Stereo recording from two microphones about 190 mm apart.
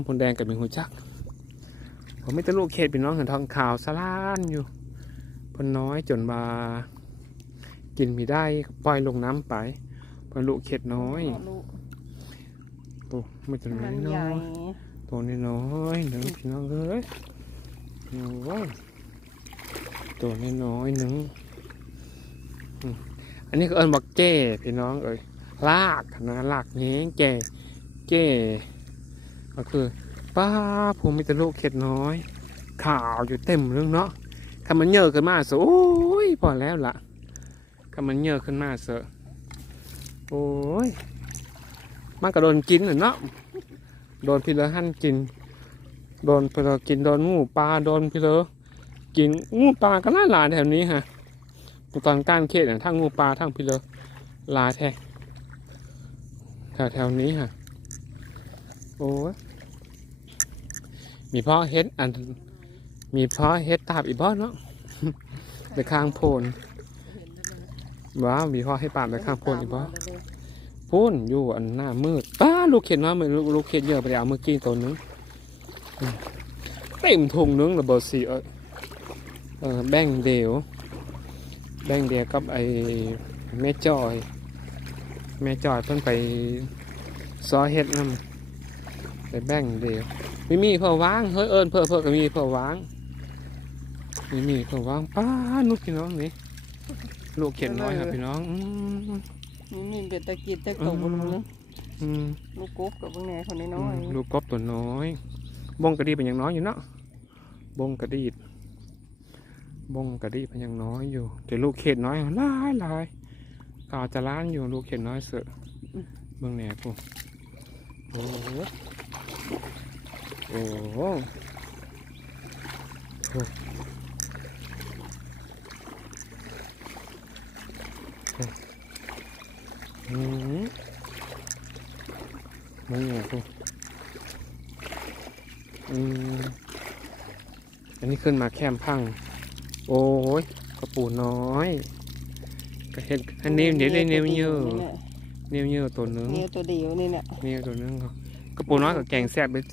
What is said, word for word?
ผลแดงกับมีหูจักผมไม่ตะลุเขตเป็นน้องเห็นทองขาวสลานอยู่พนน้อยจนมากินมีได้ปล่อยลงน้ำไปพนลุเขตน้อยโอ้ไม่ตัวน้อยน้อยตัวนี้น้อยหนึ่งพี่น้องเลยโอ้ตัวนี้น้อยหนึ่งอันนี้ก็เอิญบอกเจ้พี่น้องเอ้ยลากนะลากนี้แก่แก่ก็คือป้าภูมิตะลุเข็ดน้อยข่าวอยู่เต็มเรื่องเนาะคำมันเยอะขึ้นมาสิโอ้ยพอแล้วล่ะคำมันเยอะขึ้นมาเสอะโอ้ยมันก็โดนกินเนาะโดนพี่เลอหั่นกินโดนพี่เลอกินโดนงูปลาโดนพี่เลอกินงูปลาก็น่าหลายแถวนี้ฮะตอนการเขตเนี่ยทั้งงูปลาทั้งพี่เลอลายแท้แถวแถวนี้ฮะโอ้ยมีพ่อเฮ็ดอันมีพ่อเฮ็ดตาบอีกบ่เนาะไปข้างโพนว้าวมีพ่อให้ปาดไปข้างโพนอีกบ่พูนอยู่อันหน้ามืดป้าลูกเข็ดน้อยเหมือนลูกเข็ดเยอะไปเอาเมื่อกี้ตัวนึงเต็มถุงนึงระเบิดสีเออแบ่งเดียวแบ่งเดียวกับไอ้แม่จอยแม่จอยเพิ่งไปซอเฮ็ดน้ำไปแบ่งเดียวไม่มีเพื่อวางเฮ้ยเอิญเพื่อเพื่อก็มีเพื่อวางไม่มีเพื่อวางป้าลูกพี่น้องนี่ลูกเข็ดน้อยครับพี่น้องนี่มีเป็นตะกี้ตะโตบนนู้นลูกกบกับบางแหน่คนน้อยลูกกบตัวน้อยบงกระดีเป็นอย่างน้อยอยู่เนาะบงกระดีบงกระดีเป็นอย่างน้อยอยู่แต่ลูกเข็ดน้อยลายลายข่าวจะล้านอยู่ลูกเข็ดน้อยเสือบางแหน่พวกโอ้โอ้โหอืมไม่ไงพวกอืมอันนี้ขึ้นมาแคมพังโอ้ยกระปูน้อยกระเห็ดอันนี้เดี๋ยวเลยเนียวเยอะเนียวเยอะตัวนึงเนียวตัวเดียวนี่แหละเนียวตัวนึงครับกระปูน้อยกับแกงแซ่บ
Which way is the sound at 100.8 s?
15° left (ahead or behind).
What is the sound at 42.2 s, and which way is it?
Speech, 25° left (ahead or behind).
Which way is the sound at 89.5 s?
20° left (ahead or behind).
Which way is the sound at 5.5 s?
15° left (ahead or behind).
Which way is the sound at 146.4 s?
35° left (ahead or behind).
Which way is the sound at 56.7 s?
25° left (ahead or behind).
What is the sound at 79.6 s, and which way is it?
Speech, 20° left (ahead or behind).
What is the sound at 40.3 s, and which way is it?
Speech, 10° left (ahead or behind).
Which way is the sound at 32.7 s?
10° left (ahead or behind).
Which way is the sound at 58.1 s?
65° right (ahead or behind).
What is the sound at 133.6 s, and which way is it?
Boat, 50° right (ahead or behind).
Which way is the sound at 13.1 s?
15° left (ahead or behind).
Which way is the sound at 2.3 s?
10° left (ahead or behind).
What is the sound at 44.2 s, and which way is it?
Speech, 20° left (ahead or behind).